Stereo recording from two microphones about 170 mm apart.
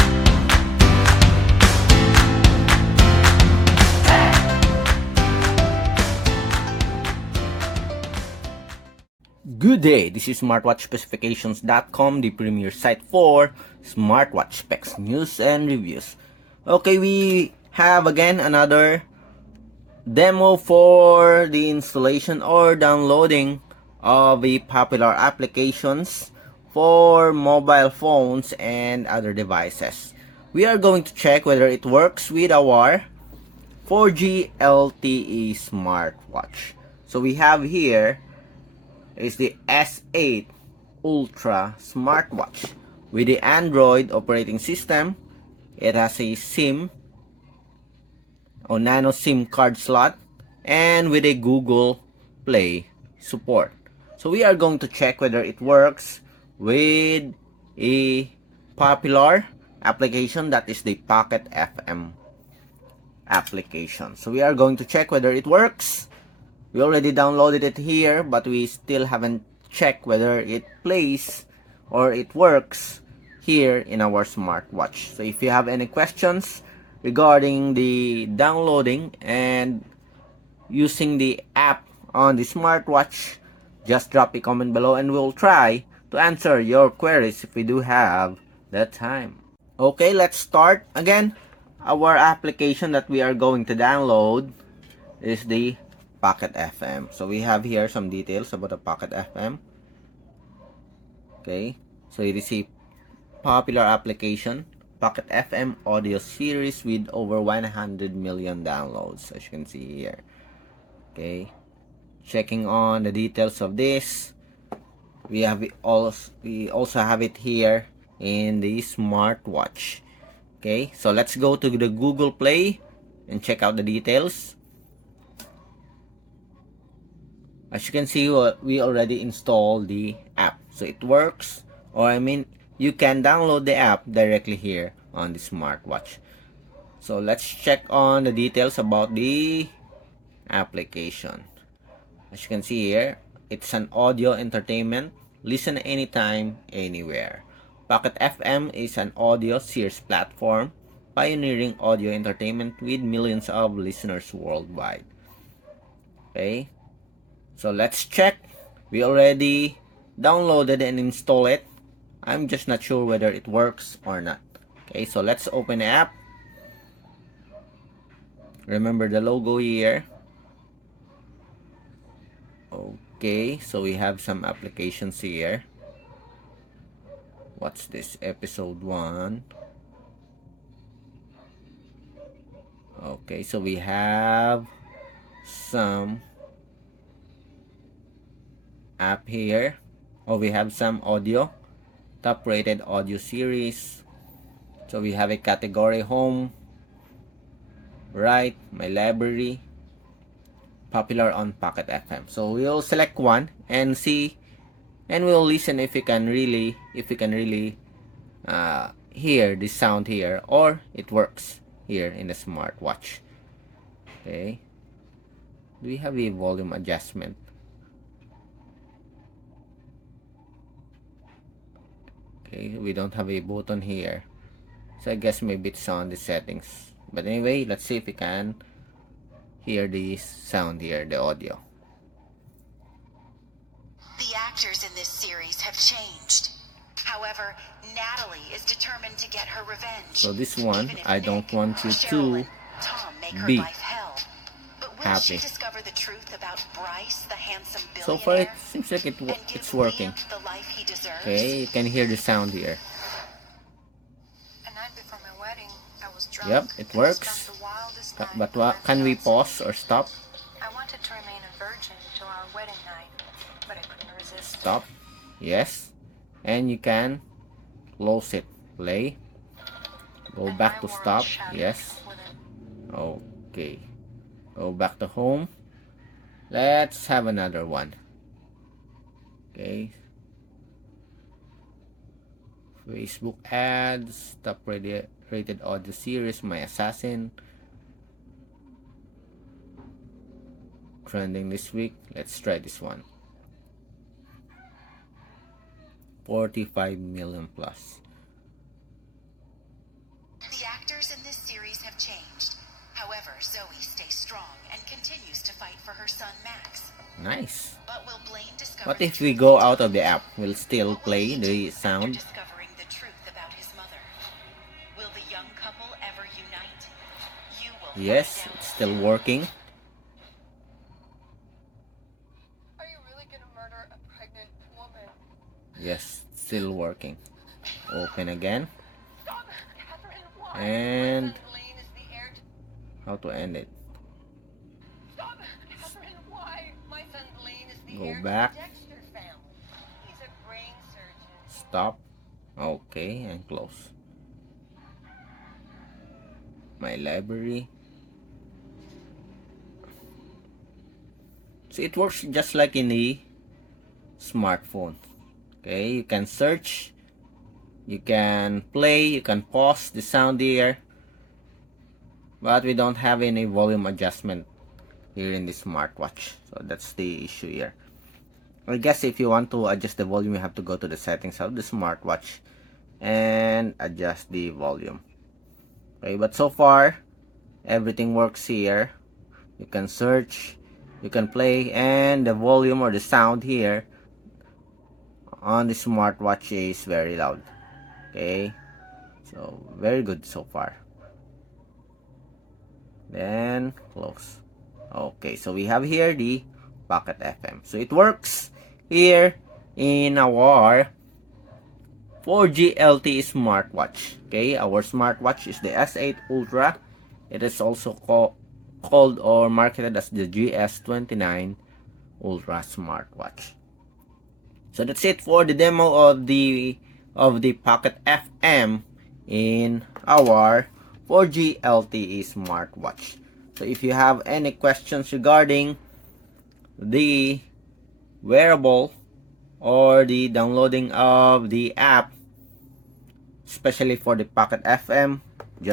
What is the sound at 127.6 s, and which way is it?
Speech, 45° right (ahead or behind).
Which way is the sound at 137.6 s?
45° right (ahead or behind).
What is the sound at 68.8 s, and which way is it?
Speech, 30° right (ahead or behind).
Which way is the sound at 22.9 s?
45° right (ahead or behind).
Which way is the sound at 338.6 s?
15° right (ahead or behind).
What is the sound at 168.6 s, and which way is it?
Speech, 40° right (ahead or behind).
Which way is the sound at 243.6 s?
15° right (ahead or behind).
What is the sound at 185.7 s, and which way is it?
Speech, 45° right (ahead or behind).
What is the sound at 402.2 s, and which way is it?
Speech, 35° right (ahead or behind).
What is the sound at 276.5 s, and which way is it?
Speech, 30° right (ahead or behind).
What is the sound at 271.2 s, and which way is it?
Speech, 15° right (ahead or behind).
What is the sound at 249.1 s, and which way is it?
Speech, 15° right (ahead or behind).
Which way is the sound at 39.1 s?
15° right (ahead or behind).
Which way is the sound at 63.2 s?
20° right (ahead or behind).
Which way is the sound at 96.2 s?
25° right (ahead or behind).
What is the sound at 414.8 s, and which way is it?
Mantra, 40° right (ahead or behind).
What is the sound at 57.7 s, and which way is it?
Speech, 40° right (ahead or behind).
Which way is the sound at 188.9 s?
45° right (ahead or behind).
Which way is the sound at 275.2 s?
45° right (ahead or behind).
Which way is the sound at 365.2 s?
25° right (ahead or behind).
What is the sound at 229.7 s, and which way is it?
Speech, 50° right (ahead or behind).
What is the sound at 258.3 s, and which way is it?
Speech, 45° right (ahead or behind).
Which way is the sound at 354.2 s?
45° right (ahead or behind).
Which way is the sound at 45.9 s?
35° right (ahead or behind).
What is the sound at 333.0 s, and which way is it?
Speech, 50° right (ahead or behind).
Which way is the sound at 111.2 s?
40° right (ahead or behind).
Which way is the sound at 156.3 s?
40° right (ahead or behind).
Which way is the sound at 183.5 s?
45° right (ahead or behind).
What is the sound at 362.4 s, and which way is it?
Speech, 45° right (ahead or behind).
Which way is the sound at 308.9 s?
45° right (ahead or behind).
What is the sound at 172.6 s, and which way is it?
Speech, 45° right (ahead or behind).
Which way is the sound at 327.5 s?
15° right (ahead or behind).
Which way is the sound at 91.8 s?
15° right (ahead or behind).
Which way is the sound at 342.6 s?
45° right (ahead or behind).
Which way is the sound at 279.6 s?
45° right (ahead or behind).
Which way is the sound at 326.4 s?
45° right (ahead or behind).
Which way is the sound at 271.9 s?
20° right (ahead or behind).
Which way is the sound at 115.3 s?
35° right (ahead or behind).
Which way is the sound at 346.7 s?
45° right (ahead or behind).